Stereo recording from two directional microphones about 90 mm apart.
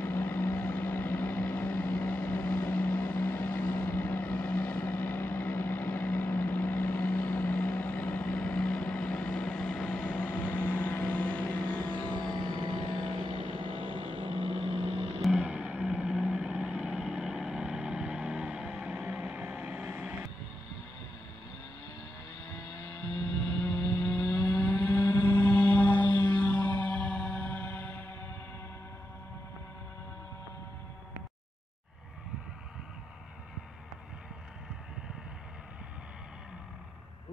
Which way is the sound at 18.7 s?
10° right (ahead or behind).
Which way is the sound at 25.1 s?
25° left (ahead or behind).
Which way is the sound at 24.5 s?
20° left (ahead or behind).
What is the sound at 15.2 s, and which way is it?
Music, 15° right (ahead or behind).